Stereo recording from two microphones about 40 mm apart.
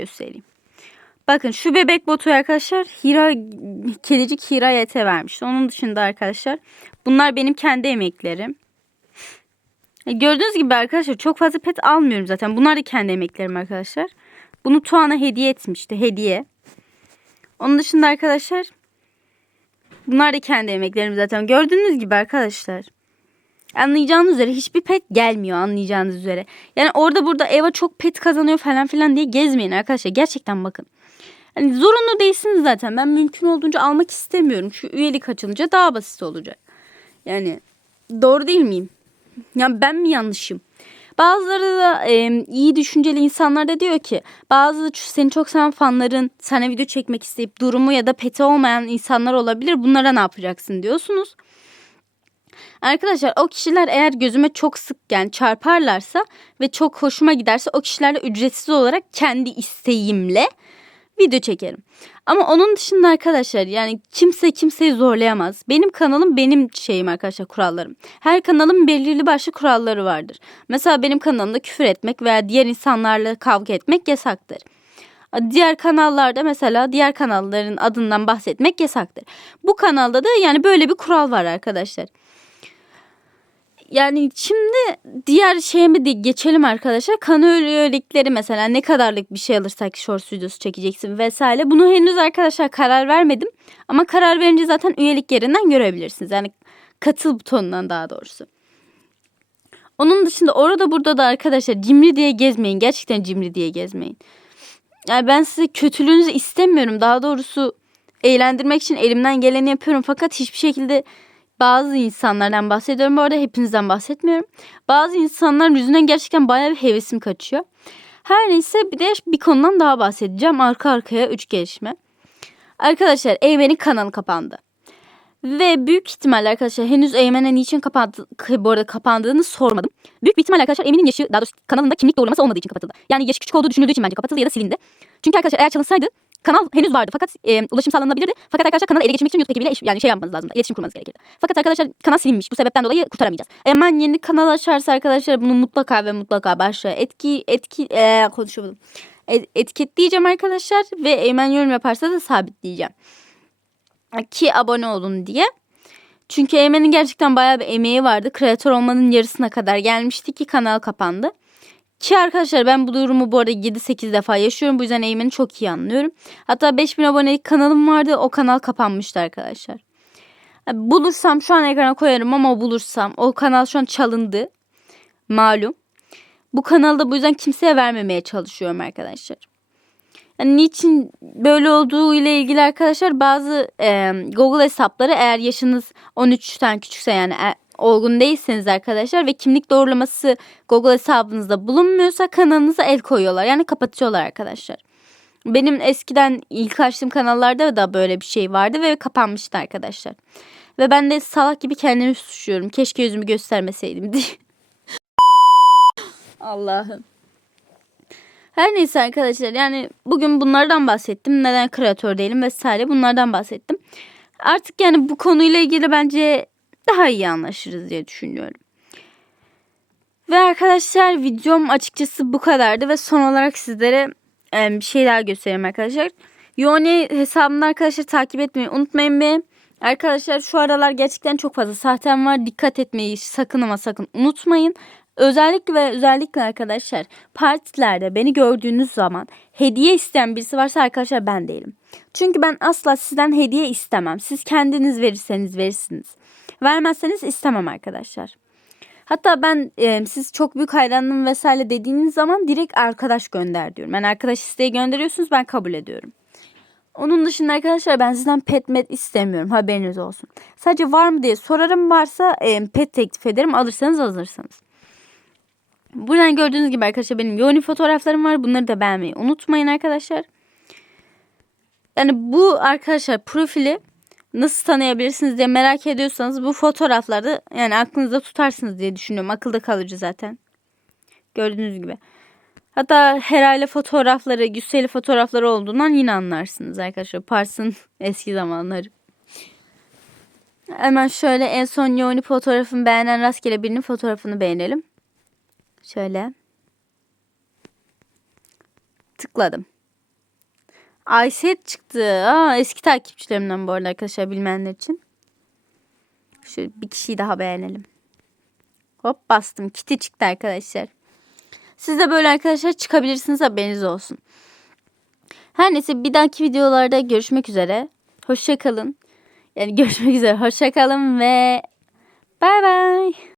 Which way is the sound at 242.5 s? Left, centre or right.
Left.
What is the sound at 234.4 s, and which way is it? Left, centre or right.
Speech, left.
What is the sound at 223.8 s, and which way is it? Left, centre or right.
Speech, centre.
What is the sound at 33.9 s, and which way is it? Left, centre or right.
A woman's voice, right.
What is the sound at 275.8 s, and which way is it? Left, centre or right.
Speech, centre.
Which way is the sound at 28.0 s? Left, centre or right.
Right.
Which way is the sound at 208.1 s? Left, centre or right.
Right.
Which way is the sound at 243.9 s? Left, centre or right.
Left.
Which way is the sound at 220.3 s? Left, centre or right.
Centre.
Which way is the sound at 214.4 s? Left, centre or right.
Left.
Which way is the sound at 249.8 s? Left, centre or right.
Left.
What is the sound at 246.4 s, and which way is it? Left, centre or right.
A woman's voice, left.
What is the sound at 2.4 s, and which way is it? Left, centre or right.
Speech, left.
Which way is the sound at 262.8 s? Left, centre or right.
Left.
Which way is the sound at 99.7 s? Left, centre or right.
Left.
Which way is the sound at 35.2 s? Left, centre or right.
Right.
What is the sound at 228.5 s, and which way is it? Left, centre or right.
Speech, centre.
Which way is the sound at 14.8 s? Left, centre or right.
Left.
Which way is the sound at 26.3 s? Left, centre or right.
Centre.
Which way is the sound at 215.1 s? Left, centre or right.
Centre.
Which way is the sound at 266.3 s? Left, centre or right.
Left.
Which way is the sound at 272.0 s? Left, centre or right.
Right.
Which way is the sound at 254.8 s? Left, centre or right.
Left.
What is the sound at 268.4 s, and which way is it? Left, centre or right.
A woman's voice, left.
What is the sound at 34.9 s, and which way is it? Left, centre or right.
Speech, right.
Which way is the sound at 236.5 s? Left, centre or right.
Left.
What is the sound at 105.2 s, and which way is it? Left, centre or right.
A woman's voice, centre.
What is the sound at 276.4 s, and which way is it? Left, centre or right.
A woman's voice, centre.